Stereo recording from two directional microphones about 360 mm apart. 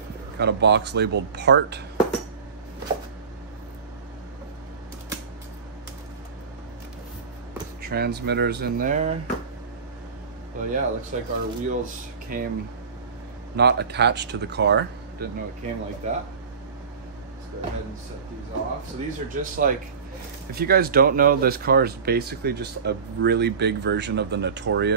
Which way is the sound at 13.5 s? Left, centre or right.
Right.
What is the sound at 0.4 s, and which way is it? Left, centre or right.
Speech, right.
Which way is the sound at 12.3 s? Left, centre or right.
Right.